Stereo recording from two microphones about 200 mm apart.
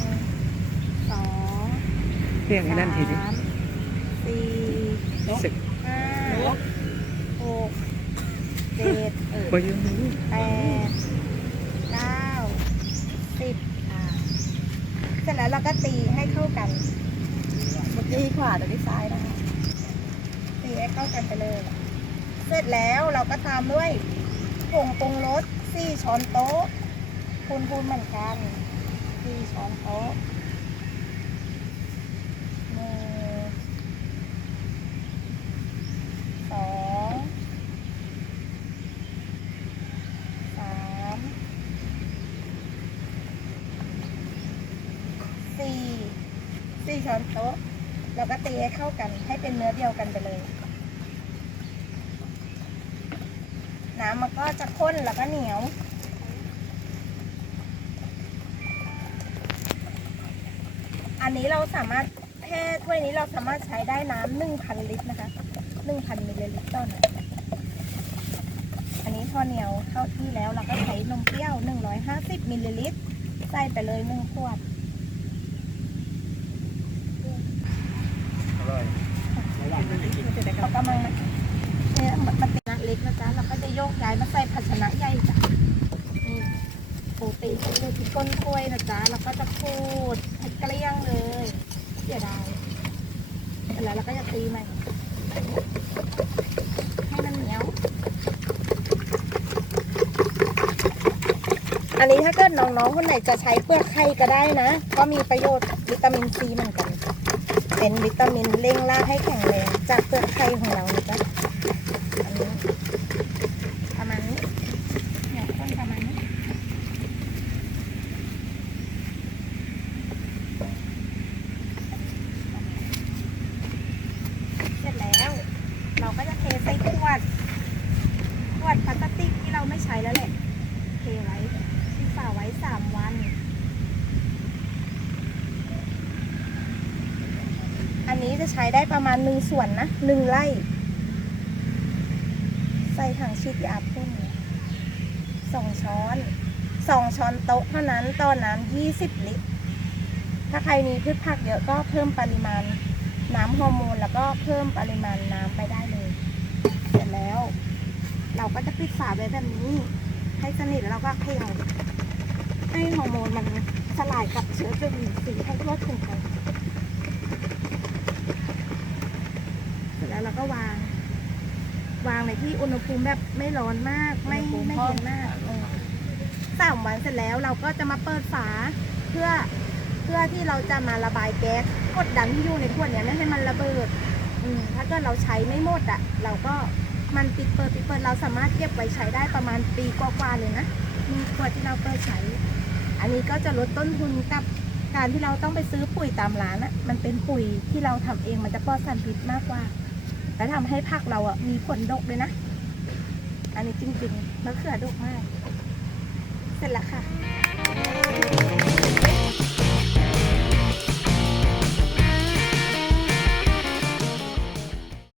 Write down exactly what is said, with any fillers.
สองเพียงไอ้นั่นทีนี้สี่สิบห้าหกเจ็ดแปดเก้าสิบอ่าเสร็จแล้วเราก็ตีให้เข้ากันเมื่อกี้ขวาแต่ที่ซ้ายนะคะตีให้เข้ากันไปเลยเสร็จแล้วเราก็ตามด้วยผงปรุงรสสี่ช้อนโต๊ะคูณๆเหมือนกันสี่ช้อนโต๊ะหนึ่งสองสามสี่สี่ช้อนโต๊ะเราก็ตีให้เข้ากันให้เป็นเนื้อเดียวกันไปเลยน้ำมันก็จะข้นแล้วก็เหนียวอันนี้เราสามารถแค่ถ้วยนี้เราสามารถใช้ได้น้ำหนึ่งพันลิตรนะคะหนึ่งพันมิลลิลิตรต่อน้ำอันนี้พอเหนียวเข้าที่แล้วเราก็ใช้นมเปรี้ยวหนึ่งร้อยห้าสิบมิลลิลิตรใส่ไปเลยหนึ่งขวดอร่อยเอากระมังนะเนี่ยมันเป็นน้ำเล็กนะจ๊ะเราก็จะโยกย้ายมาใส่ภาชนะใหญ่จ้ะปกติจะอยู่ที่ก้นถ้วยนะจ๊ะเราก็จะพูดให้เกลี้ยงเลยเสียดายเสร็จแล้วเราก็จะตีมันให้มันเหนียวอันนี้ถ้าเกิดน้องๆคนไหนจะใช้เปลือกไข่ก็ได้นะก็มีประโยชน์วิตามินซีเหมือนกันเป็นวิตามินเร่งล่าให้แข็งแรงจากเปลือกไข่ของเรานะจ๊ะอันนี้ประมาณนี้เนี่ยต้นประมาณนี้เสร็จแล้วเราก็จะเทใส่ขวดขวดพลาสติกที่เราไม่ใช้แล้วแหละเทไว้ที่ฝาไว้สามวันอันนี้จะใช้ได้ประมาณหนึ่งส่วนนะหนึ่งไร่ใส่ถังฉีดยาพ่นสองช้อนสองช้อนโต๊ะเท่านั้นต่อน้ำยี่สิบลิตรถ้าใครมีพืชผักเยอะก็เพิ่มปริมาณน้ำฮอร์โมนแล้วก็เพิ่มปริมาณน้ำไปได้เลยเสร็จแล้วเราก็จะปิดฝาไว้แบบนี้ให้สนิทแล้วเราก็เขย่าให้ฮอร์โมนมันสลายกับเชื้อจุลินทรีย์ให้ทั่วถึงกันเสร็จแล้วเราก็วางวางในที่อุณหภูมิแบบไม่ร้อนมากไม่ไม่เย็นมากสามวันเสร็จแล้วเราก็จะมาเปิดฝาเพื่อเพื่อที่เราจะมาระบายแก๊สกดดันที่อยู่ในขวดเนี้ยไม่ให้มันระเบิดอืมถ้าเกิดเราใช้ไม่หมดอ่ะเราก็มันปิดเปิดปิดเปิดเราสามารถเก็บไว้ใช้ได้ประมาณปีกว่าๆเลยนะมีขวดที่เราเปิดใช้อันนี้ก็จะลดต้นทุนกับการที่เราต้องไปซื้อปุ๋ยตามร้านอ่ะมันเป็นปุ๋ยที่เราทำเองมันจะปลอดสารพิษมากกว่าและทำให้ผักเราอ่ะมีผลดกเลยนะอันนี้จริงๆมะเขือดกมากเสร็จแล้วค่ะ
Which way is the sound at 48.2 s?
Centre (ahead or behind).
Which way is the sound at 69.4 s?
Centre (ahead or behind).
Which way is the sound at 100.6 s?
Centre (ahead or behind).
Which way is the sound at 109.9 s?
10° left (ahead or behind).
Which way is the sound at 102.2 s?
20° left (ahead or behind).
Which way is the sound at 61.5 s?
Centre (ahead or behind).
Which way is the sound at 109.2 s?
Centre (ahead or behind).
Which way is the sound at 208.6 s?
Centre (ahead or behind).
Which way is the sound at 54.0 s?
Centre (ahead or behind).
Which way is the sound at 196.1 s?
Centre (ahead or behind).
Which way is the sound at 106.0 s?
20° left (ahead or behind).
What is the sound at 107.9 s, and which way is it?
Speech, 10° left (ahead or behind).